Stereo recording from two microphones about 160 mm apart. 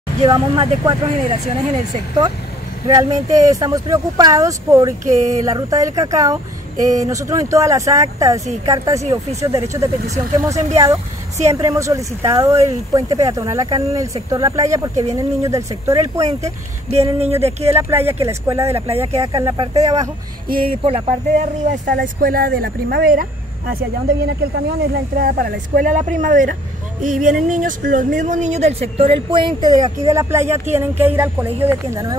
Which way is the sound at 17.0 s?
40° right (ahead or behind).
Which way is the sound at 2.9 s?
20° right (ahead or behind).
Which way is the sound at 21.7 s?
60° right (ahead or behind).